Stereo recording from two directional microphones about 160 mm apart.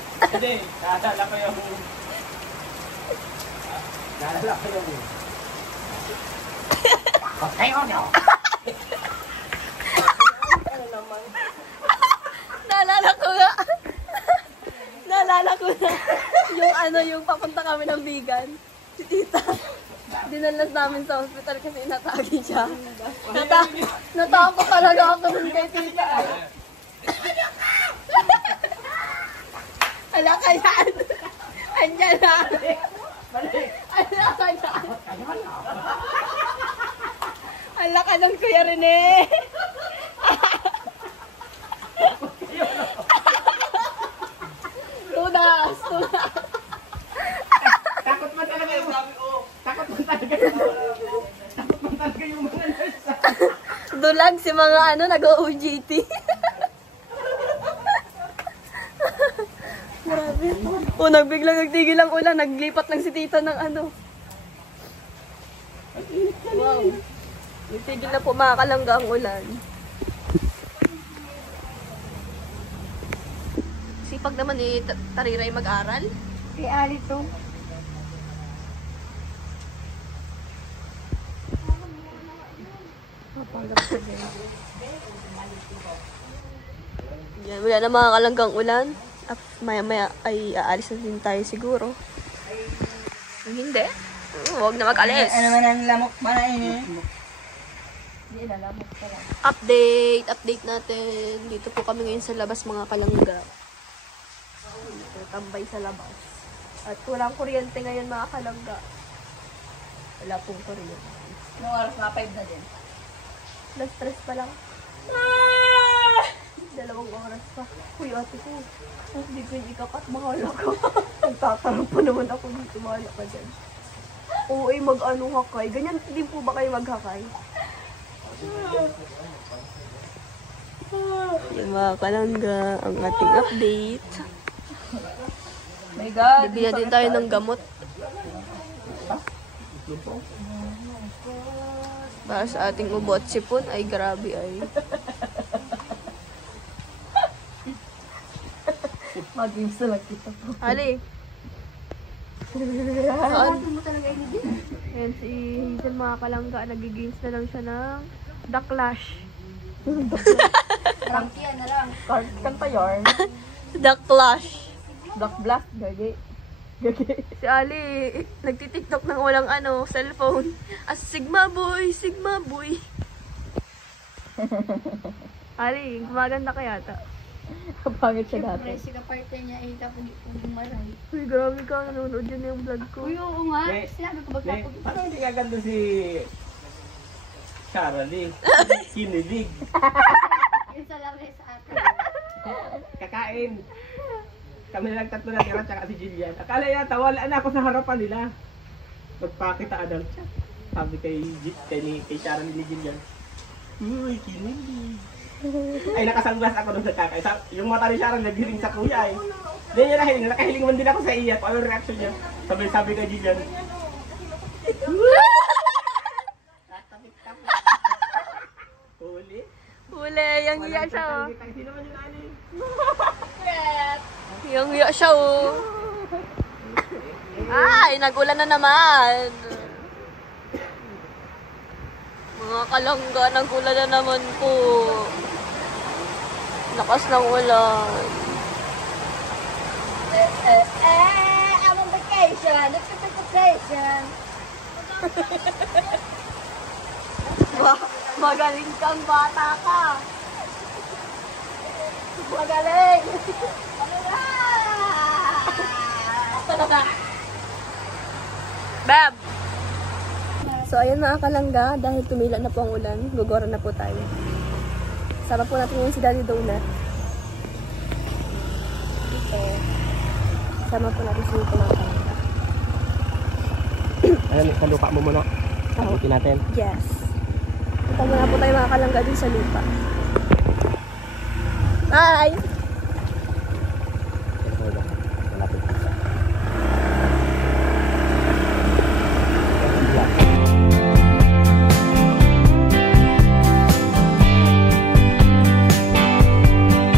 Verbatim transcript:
Hindi, naalala ko yung... Naalala ko yung... Kayo nyo! Ano naman? Naalala ko nga. Naalala ko na. Yung ano, yung papunta kami ng vegan. Si tita. Dinalas namin sa hospital kasi inatagi siya. Nata Natakot talaga ako nun kay tita. Ala ka yan. Andyan na. Ala ka yan. Ala ka ng Kuya Rene. Tudas. Tudas. Takot man talaga yung sabi ko. Takot man talaga yung Takot man talaga yung mga nasa. Dulag si mga ano, nag-O J T. Grabe. O, nagbiglang nagtigil ang ulan. Naglipat lang si tita ng ano. Wow. Nagtigil na po makakalangga ang ulan. Sipag naman ni Tariray mag-aral. Si Ali to. Yan, wala na makakalanggang ulan. At maya maya ay aalis na din tayo siguro. Kung hindi, huwag na mag-alis. Ano naman ang lamok ba na ini? Hindi na, lamok pala. Update! Update natin. Dito po kami ngayon sa labas mga kalangga. Tambay sa labas. At walang kuryente ngayon mga kalangga. Wala pong kuryente. Nung oras mga five na din. Last stress pa lang. Ah! Dalawang oras pa. Uy, ate ko. Hindi ko yung ikakat. Mahala ka. Nagtatarang pa naman ako dito. Mahala ka dyan. Oo, eh, mag-ano hakay. Ganyan din po ba kayo maghakay? Yung mga kalangga, ang ating update. My God. Bibigyan din tayo ng gamot. Para sa ating ubo at sipon, ay grabe ay. Mag-games na lang kita po. Ali. Saan? Ayan si Hazel mga kalangga. Nag-games na lang siya ng The Clash. Rangkian na lang. Kanta yarn. The Clash. Duck Blast. Gagi. Gagi. Si Ali, nagtitiktok ng walang ano, cellphone. As Sigma boy, Sigma boy. Ali, gumaganda ka yata. Kapangit siya dati. Siyempre, si kaparte niya ay kapag umaray. Uy, grabe ka. Nanonood yun yung vlog ko. Uy, oo nga. Sinabi ko bagpapag. Parang hindi kaganda si Charlie. Kinilig. Yung sa lares sa atin. Kakain. Kami lang tatlo na tira, tsaka si Jillian. Akala yata, wala na ako sa harapan nila. Magpakitaan ng chat. Sabi kay, kay, kay Charlie ni Jillian. Uy, kinilig. Ay, nakasanglas ako nung nagkakay. Yung mata ni Sharon naghiling sa kuya eh. Hindi niya nahiling. Nakahiling man din ako sa iya. Ano yung reaction niya? Sabi-sabi kay Jillian. Tatapit-tapit. Huli? Huli. Yung iya siya oh. Sino man yung nani? Yung iya siya oh. Ay, nagulan na naman. Mga kalangga, nagulan na naman po. Lakas ng ulan. Eh, eh, eh, I'm on vacation. It's a vacation. Magaling kang bata ka. Magaling. Bab. So, ayun mga kalangga, dahil tumila na po ang ulan, gugora na po tayo. Sama po natin yung si Daddy Donut. Dito. Sama po natin si mga kalangga. Ayan, sa lupa mo muna. Sabutin natin. Yes. Punta muna po tayo mga kalangga din sa lupa. Hi!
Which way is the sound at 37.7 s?
50° left (ahead or behind).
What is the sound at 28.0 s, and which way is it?
Laughter, 45° left (ahead or behind).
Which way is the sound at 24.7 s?
15° left (ahead or behind).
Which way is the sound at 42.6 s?
40° left (ahead or behind).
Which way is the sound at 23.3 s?
25° left (ahead or behind).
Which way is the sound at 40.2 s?
40° left (ahead or behind).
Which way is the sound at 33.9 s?
45° left (ahead or behind).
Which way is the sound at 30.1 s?
55° left (ahead or behind).